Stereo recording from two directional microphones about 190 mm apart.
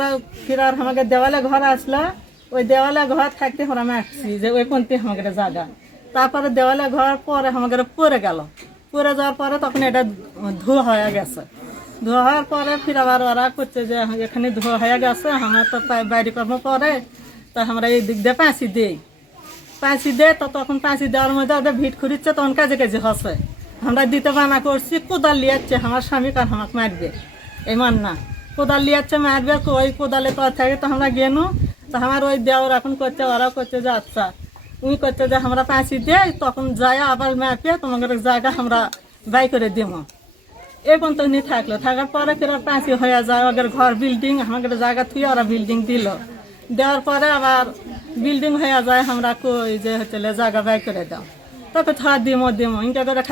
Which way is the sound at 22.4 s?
25° left (ahead or behind).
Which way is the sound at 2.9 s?
Centre (ahead or behind).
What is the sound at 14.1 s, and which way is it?
Speech, 5° left (ahead or behind).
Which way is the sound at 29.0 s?
30° left (ahead or behind).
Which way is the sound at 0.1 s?
5° right (ahead or behind).